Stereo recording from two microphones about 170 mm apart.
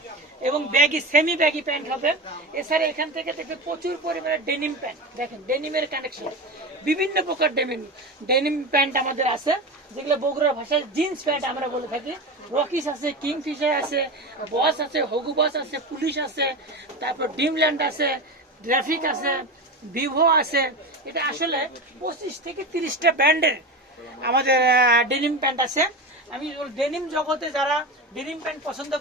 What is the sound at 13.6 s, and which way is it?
A woman's voice, 65° right (ahead or behind).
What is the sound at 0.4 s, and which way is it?
A woman's voice, 45° right (ahead or behind).